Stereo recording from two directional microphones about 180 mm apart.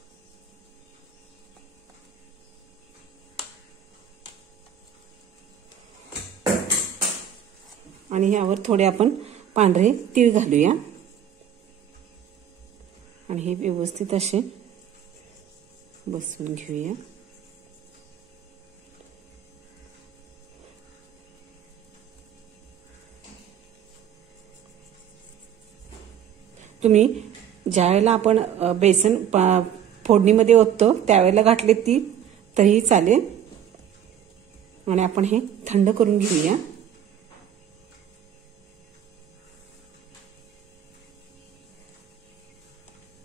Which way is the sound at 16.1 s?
45° right (ahead or behind).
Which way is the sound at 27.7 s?
40° right (ahead or behind).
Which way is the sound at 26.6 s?
40° right (ahead or behind).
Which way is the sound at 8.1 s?
45° right (ahead or behind).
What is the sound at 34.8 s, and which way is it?
A woman's voice, 40° right (ahead or behind).